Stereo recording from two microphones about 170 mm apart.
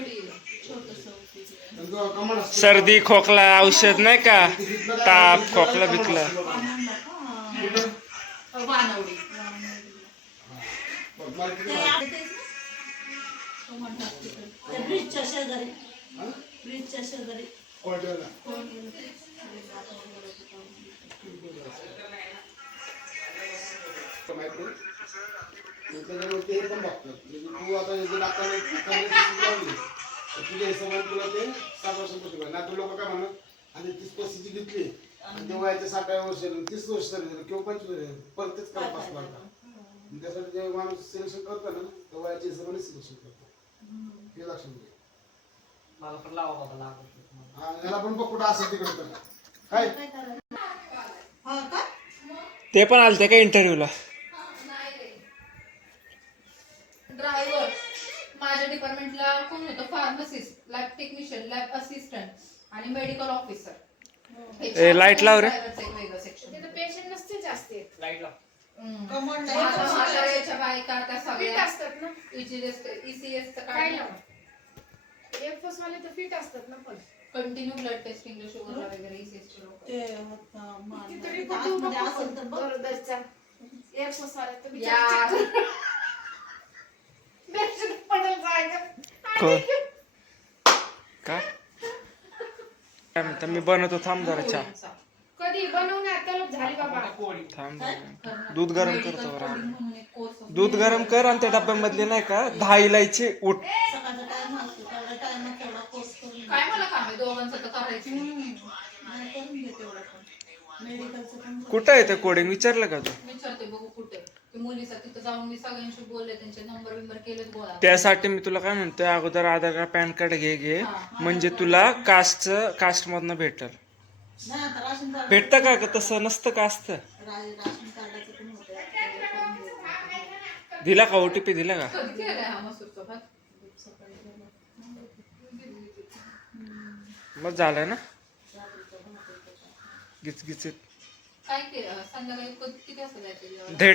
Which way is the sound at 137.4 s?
10° right (ahead or behind).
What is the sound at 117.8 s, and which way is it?
A man's voice, 20° right (ahead or behind).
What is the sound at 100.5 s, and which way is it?
A man's voice, 20° right (ahead or behind).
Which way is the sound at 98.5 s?
20° right (ahead or behind).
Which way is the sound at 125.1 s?
30° right (ahead or behind).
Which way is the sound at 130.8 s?
35° right (ahead or behind).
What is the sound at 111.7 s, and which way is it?
Speech, 15° right (ahead or behind).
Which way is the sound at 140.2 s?
15° right (ahead or behind).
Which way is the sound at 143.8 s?
Centre (ahead or behind).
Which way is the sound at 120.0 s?
20° right (ahead or behind).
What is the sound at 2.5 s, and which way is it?
A man's voice, 15° right (ahead or behind).